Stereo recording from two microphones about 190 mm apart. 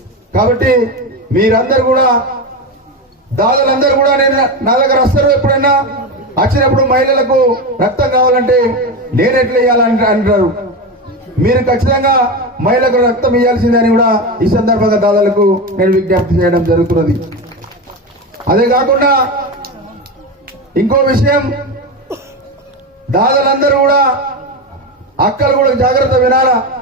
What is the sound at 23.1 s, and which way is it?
A man's voice, 50° right (ahead or behind).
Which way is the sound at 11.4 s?
50° right (ahead or behind).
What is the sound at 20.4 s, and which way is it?
A man's voice, 50° right (ahead or behind).